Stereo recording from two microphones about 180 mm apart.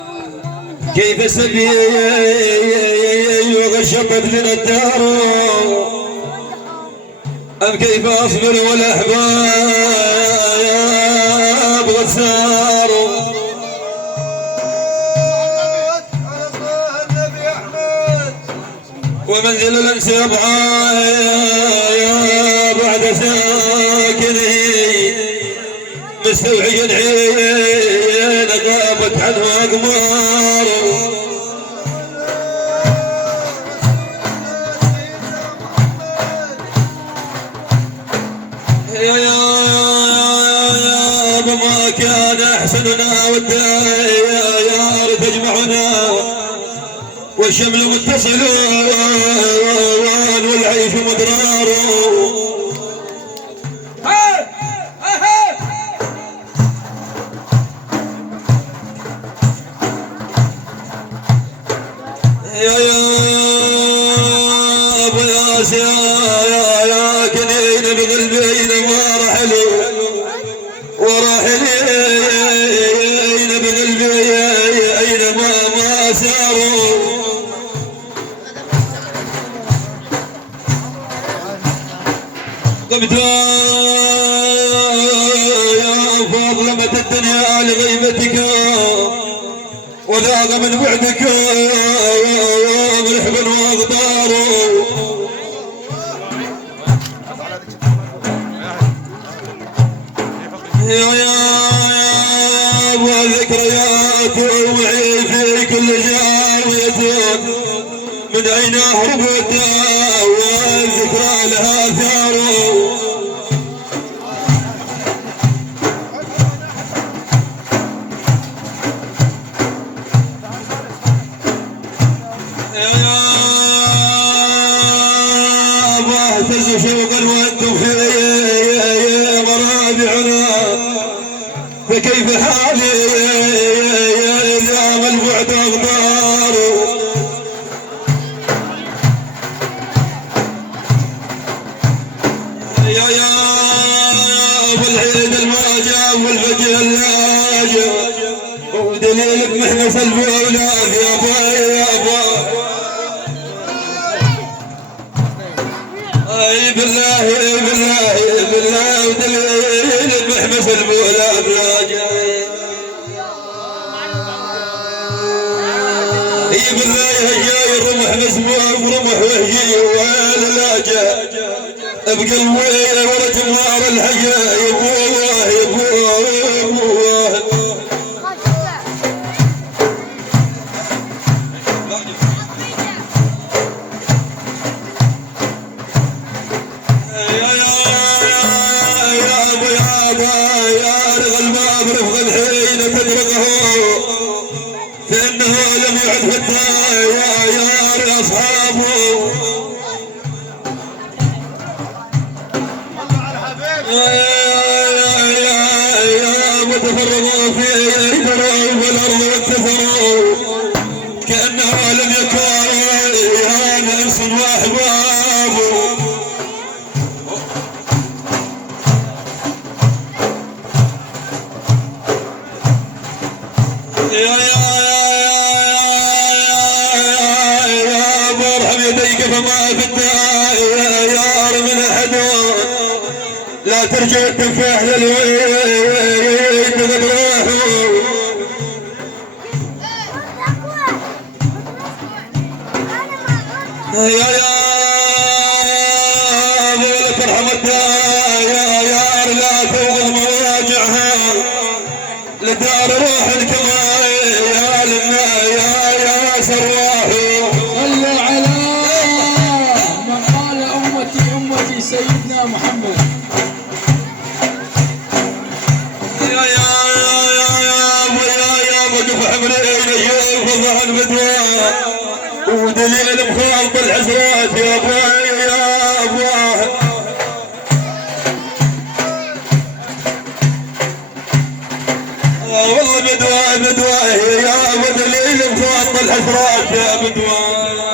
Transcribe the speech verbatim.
كيف سبيل وغشبت من الدار أم كيف أصبر والأحباب غسار ومنزل الأمس يبعى بعد ساكنه مستوحي العين غابت عنه أقمار يا يا ما كان أحسننا والديار تجمعنا والشمل متصل والعيش مضرار يا يا ابو ياس يا يا يا كنين بقلبين ما رحلوا وراحلين بقلبي اينما ما ساروا طبت يا فاضلمة الدنيا لغيبتك وذاق من بعدك مرحبا واغدار يا يا يا ابو الذكريات ومعي في كل جاوية من اين اهرب والذكرى لها ثار شوقا وانتم في مرابعنا فكيف حالي يا من البعد اغدار يا يا ابو العيد الماجا والفجر اللاجا ودليلك محنس الاولاد يا باي يا باي اي بالله بالله بالله ودليل محمس البولاد راجع اي بالله جاي الرمح مسموع ورمح وهجي ولا لاجا بقلبي ورا جمار الحياه يبوه يبوه يبوه فإنه لم يعد فتى يا يا أصحابه يا يا يا متفرغوا في دروب الأرض واتفروا كأنه لم يكن يا ناس وأحبابه يا يا فما في الديار من احد لا ترجع التفاح للويد قد راحوا يا يا ولك ارحم يا يار لا توقظ مواجعها لدار روح كما يا لنا يا يا سرواحوا صلوا على سيدنا محمد يا يا يا يا يا يا وقف حمرين يشوف ظهر بدواه ودليل مخالط الحسرات يا ابوي يا ابواه والله بدواه بدواه يا ودليل مخالط الحسرات يا بدواه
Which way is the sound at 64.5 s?
45° left (ahead or behind).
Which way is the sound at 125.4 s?
55° left (ahead or behind).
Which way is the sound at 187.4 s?
50° left (ahead or behind).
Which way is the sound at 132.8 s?
50° left (ahead or behind).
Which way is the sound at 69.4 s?
90° left.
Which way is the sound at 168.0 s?
50° left (ahead or behind).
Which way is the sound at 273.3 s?
50° left (ahead or behind).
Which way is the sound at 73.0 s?
50° left (ahead or behind).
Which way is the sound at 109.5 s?
55° left (ahead or behind).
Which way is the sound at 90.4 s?
50° left (ahead or behind).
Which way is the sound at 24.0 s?
60° left (ahead or behind).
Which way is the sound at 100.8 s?
55° left (ahead or behind).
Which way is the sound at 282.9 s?
50° left (ahead or behind).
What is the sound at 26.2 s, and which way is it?
Music, 55° left (ahead or behind).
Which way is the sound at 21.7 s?
55° left (ahead or behind).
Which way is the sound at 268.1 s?
90° left.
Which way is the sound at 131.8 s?
55° left (ahead or behind).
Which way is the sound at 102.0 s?
55° left (ahead or behind).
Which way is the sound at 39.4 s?
50° left (ahead or behind).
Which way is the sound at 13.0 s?
90° left.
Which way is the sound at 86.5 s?
55° left (ahead or behind).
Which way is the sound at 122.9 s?
55° left (ahead or behind).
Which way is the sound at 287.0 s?
45° left (ahead or behind).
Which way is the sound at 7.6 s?
55° left (ahead or behind).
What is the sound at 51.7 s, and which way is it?
Music, 90° left.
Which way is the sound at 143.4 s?
55° left (ahead or behind).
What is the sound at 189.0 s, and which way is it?
Music, 50° left (ahead or behind).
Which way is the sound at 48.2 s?
55° left (ahead or behind).